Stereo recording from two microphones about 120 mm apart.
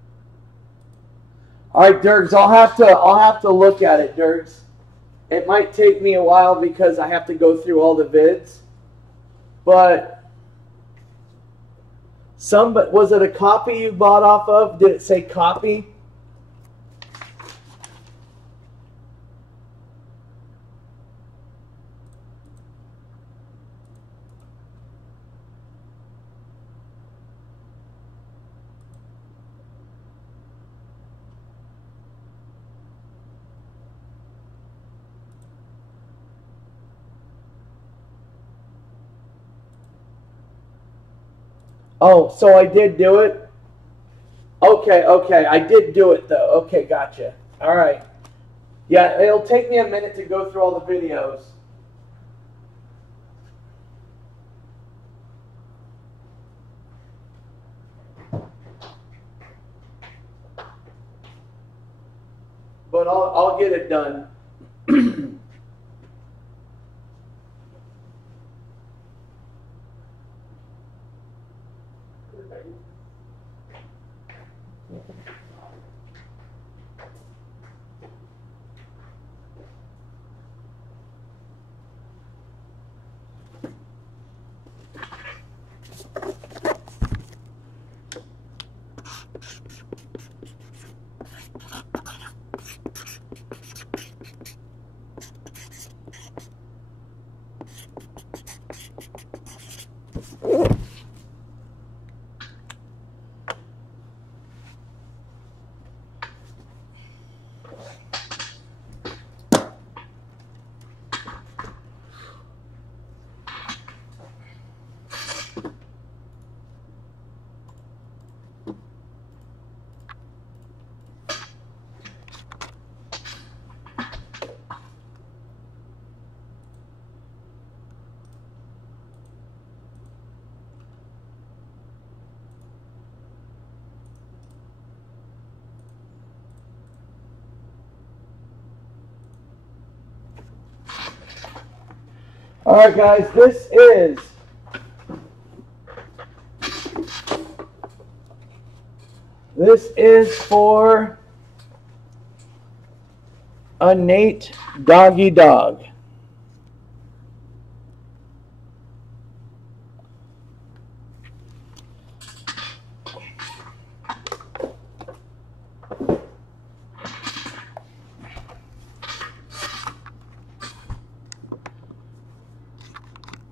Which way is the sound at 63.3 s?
5° right (ahead or behind).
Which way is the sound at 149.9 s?
10° right (ahead or behind).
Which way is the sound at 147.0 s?
40° right (ahead or behind).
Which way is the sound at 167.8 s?
10° right (ahead or behind).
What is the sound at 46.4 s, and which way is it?
A man's voice, 15° right (ahead or behind).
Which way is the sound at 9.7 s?
25° right (ahead or behind).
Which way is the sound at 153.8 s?
Centre (ahead or behind).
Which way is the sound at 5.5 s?
20° right (ahead or behind).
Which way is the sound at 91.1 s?
15° left (ahead or behind).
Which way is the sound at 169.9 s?
35° right (ahead or behind).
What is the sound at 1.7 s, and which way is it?
A man's voice, 30° right (ahead or behind).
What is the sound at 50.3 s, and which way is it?
A man's voice, 5° right (ahead or behind).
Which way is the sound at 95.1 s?
Centre (ahead or behind).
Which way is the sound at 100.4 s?
20° left (ahead or behind).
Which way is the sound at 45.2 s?
15° right (ahead or behind).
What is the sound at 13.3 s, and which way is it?
A man's voice, 25° right (ahead or behind).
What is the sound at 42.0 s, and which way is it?
Speech, 15° right (ahead or behind).